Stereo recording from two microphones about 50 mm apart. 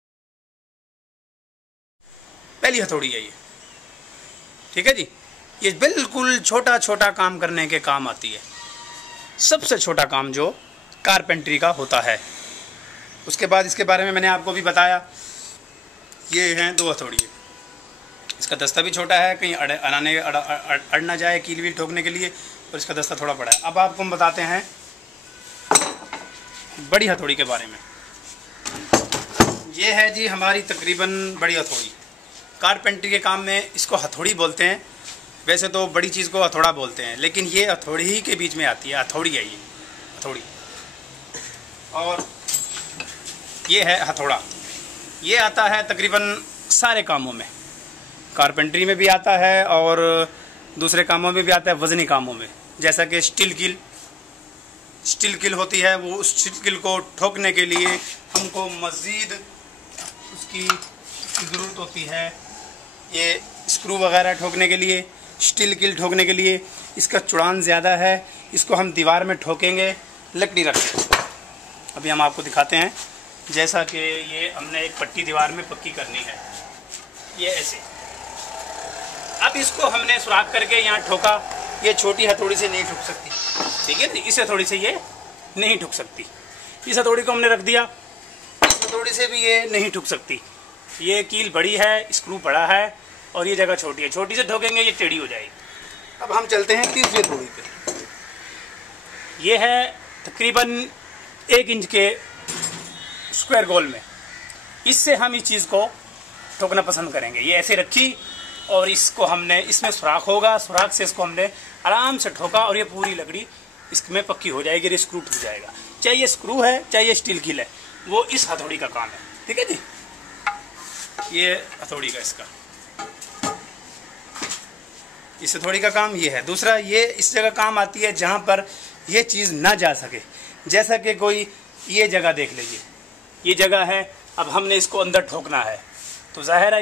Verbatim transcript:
पहली हथौड़ी है ये, ठीक है जी। ये बिल्कुल छोटा छोटा काम करने के काम आती है। सबसे छोटा काम जो कारपेंटरी का होता है। उसके बाद इसके बारे में मैंने आपको भी बताया, ये हैं दो हथौड़ी। इसका दस्ता भी छोटा है, कहीं अड़ अड़ाने अड़, अड़, अड़ ना जाए कील वील ठोकने के लिए, और इसका दस्ता थोड़ा बड़ा है। अब आपको हम बताते हैं बड़ी हथौड़ी के बारे में। ये है जी हमारी तकरीबन बड़ी हथौड़ी। कारपेंटरी के काम में इसको हथौड़ी बोलते हैं, वैसे तो बड़ी चीज़ को हथौड़ा बोलते हैं, लेकिन ये हथौड़ी ही के बीच में आती है। हथौड़ी है ये, हथौड़ी। और ये है हथौड़ा। ये आता है तकरीबन सारे कामों में, कारपेंटरी में भी आता है और दूसरे कामों में भी आता है, वजनी कामों में। जैसा कि स्टील किल, स्टील किल होती है, वो स्टील किल को ठोकने के लिए हमको मज़ीद उसकी ज़रूरत होती है। ये स्क्रू वगैरह ठोकने के लिए, स्टील किल ठोकने के लिए इसका चुड़ान ज़्यादा है। इसको हम दीवार में ठोकेंगे लकड़ी रख के। अभी हम आपको दिखाते हैं। जैसा कि ये हमने एक पट्टी दीवार में पक्की करनी है, ये ऐसे। अब इसको हमने सुराख करके यहाँ ठोका। ये छोटी हथौड़ी से नहीं ठुक सकती, ठीक है। इस हथौड़ी से ये नहीं ठुक सकती। इस हथौड़ी को हमने रख दिया, इस हथौड़ी से भी ये नहीं ठुक सकती। ये कील बड़ी है, स्क्रू बड़ा है और ये जगह छोटी है। छोटी से ठोकेंगे ये टेढ़ी हो जाएगी। अब हम चलते हैं तीसरी हथौड़ी पे। ये है तकरीबन एक इंच के स्क्वायर गोल में। इससे हम इस चीज़ को ठोकना पसंद करेंगे। ये ऐसे रखी और इसको हमने, इसमें सुराख होगा, सुराख से इसको हमने आराम से ठोका और ये पूरी लकड़ी इसमें पक्की हो जाएगी और स्क्रू टूट जाएगा। चाहे ये स्क्रू है चाहे ये स्टील किल है, वो इस हथौड़ी का काम है, ठीक है जी। ये हथौड़ी का इसका इस हथौड़ी का काम ये है। दूसरा, ये इस जगह काम आती है जहाँ पर ये चीज़ ना जा सके। जैसा कि कोई ये जगह देख लीजिए, ये जगह है, अब हमने इसको अंदर ठोकना है तो जाहिर है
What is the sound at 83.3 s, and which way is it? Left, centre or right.
Speech, right.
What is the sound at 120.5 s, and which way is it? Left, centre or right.
Rub, centre.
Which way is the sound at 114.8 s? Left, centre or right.
Right.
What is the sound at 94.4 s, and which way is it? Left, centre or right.
Speech, centre.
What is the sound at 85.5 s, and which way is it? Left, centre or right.
Speech, right.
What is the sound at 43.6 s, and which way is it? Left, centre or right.
Speech, centre.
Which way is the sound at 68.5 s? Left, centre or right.
Right.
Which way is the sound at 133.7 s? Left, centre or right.
Right.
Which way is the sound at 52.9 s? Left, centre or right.
Right.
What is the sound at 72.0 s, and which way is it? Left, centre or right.
Speech, right.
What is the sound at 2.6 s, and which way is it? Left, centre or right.
Speech, centre.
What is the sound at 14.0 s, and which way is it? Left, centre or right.
A man's voice, right.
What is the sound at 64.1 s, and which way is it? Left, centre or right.
A man's voice, centre.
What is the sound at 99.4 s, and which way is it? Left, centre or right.
Speech, centre.